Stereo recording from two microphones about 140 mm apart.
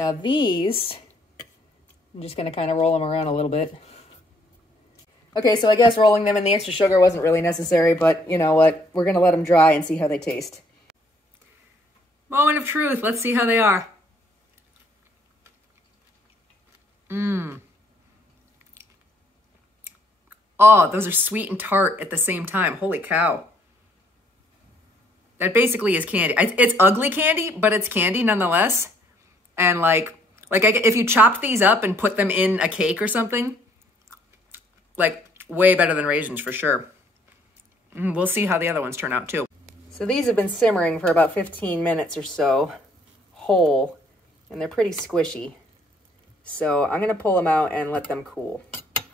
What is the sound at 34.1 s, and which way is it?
Chewing, 15° right (ahead or behind).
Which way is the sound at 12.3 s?
15° right (ahead or behind).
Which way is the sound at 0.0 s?
30° left (ahead or behind).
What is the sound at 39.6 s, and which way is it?
A woman's voice, 5° left (ahead or behind).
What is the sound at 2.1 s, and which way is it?
Speech, 45° left (ahead or behind).